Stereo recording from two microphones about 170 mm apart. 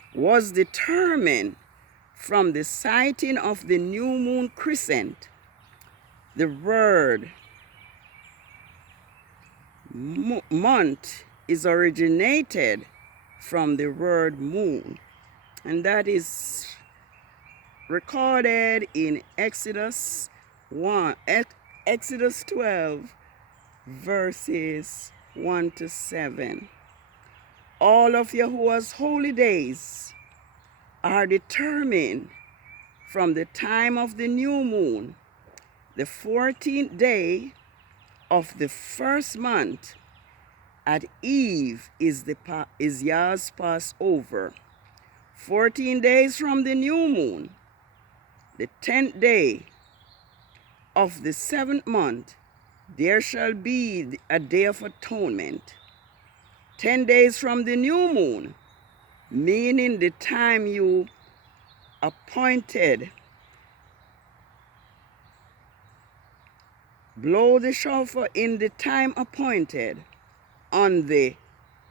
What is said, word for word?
was determined from the sighting of the new moon crescent. The word month is originated from the word moon, and that is recorded in Exodus one, Exodus twelve, verses one to seven. All of Yahuwah's holy days are determined from the time of the new moon, the fourteenth day of the first month at eve is the is Yah's Passover. Fourteen days from the new moon, the tenth day of the seventh month, there shall be a day of atonement. Ten days from the new moon, meaning the time you appointed, blow the shofar in the time appointed on the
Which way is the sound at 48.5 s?
55° right (ahead or behind).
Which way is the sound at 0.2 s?
55° right (ahead or behind).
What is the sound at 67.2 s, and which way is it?
Speech, 55° right (ahead or behind).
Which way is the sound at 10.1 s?
55° right (ahead or behind).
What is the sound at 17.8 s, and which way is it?
Speech, 65° right (ahead or behind).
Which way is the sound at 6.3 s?
55° right (ahead or behind).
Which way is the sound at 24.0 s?
55° right (ahead or behind).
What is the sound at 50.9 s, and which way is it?
Speech, 55° right (ahead or behind).